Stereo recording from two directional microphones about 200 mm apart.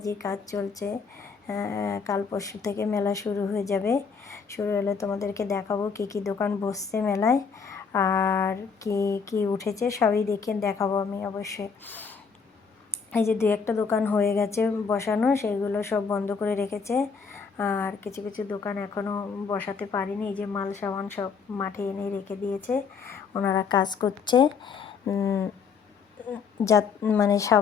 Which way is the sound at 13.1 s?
10° left (ahead or behind).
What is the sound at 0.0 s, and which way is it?
A woman's voice, 15° left (ahead or behind).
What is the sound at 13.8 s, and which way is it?
A woman's voice, 10° left (ahead or behind).